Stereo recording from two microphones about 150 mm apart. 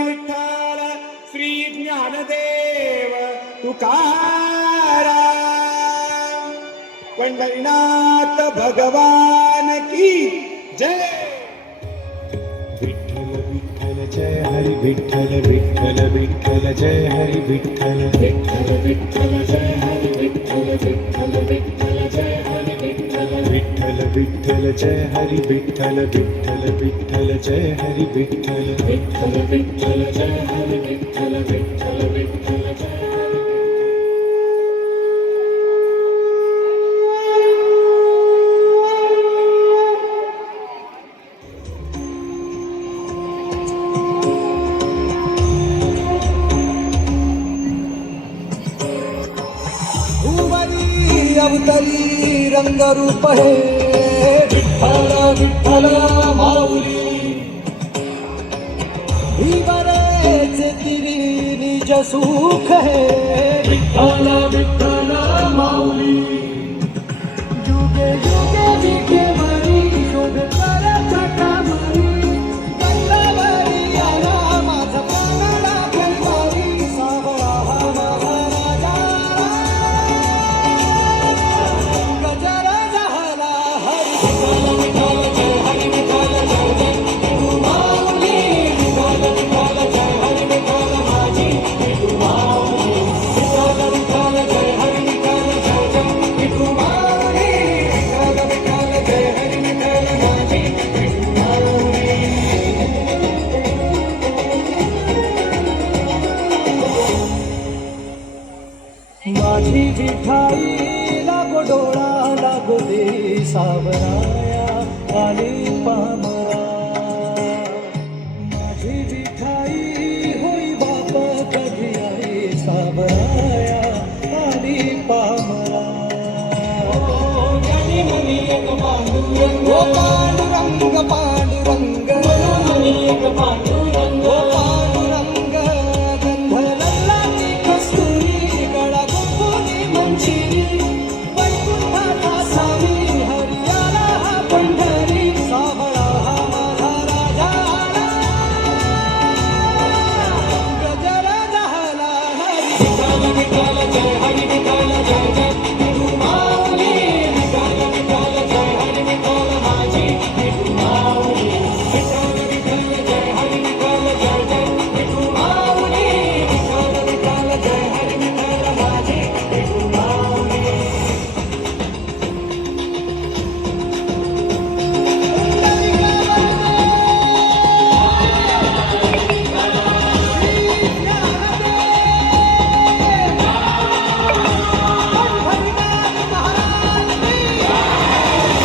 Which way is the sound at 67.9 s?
30° right (ahead or behind).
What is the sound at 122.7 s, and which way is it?
Music, 80° right.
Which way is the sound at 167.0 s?
65° right (ahead or behind).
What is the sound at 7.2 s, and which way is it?
Music, 50° right (ahead or behind).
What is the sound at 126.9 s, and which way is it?
Music, 60° right (ahead or behind).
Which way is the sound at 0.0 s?
65° right (ahead or behind).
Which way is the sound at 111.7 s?
60° right (ahead or behind).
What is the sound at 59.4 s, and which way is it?
Music, 35° right (ahead or behind).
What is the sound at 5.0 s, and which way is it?
Music, 50° right (ahead or behind).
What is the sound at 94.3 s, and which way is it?
Music, 55° right (ahead or behind).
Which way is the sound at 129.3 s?
40° right (ahead or behind).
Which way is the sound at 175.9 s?
35° right (ahead or behind).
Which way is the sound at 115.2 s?
65° right (ahead or behind).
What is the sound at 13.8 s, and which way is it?
Music, 50° right (ahead or behind).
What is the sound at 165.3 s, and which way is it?
Music, 40° right (ahead or behind).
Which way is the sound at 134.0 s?
35° right (ahead or behind).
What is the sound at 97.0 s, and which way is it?
Music, 90° right.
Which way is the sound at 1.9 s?
60° right (ahead or behind).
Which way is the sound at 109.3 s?
60° right (ahead or behind).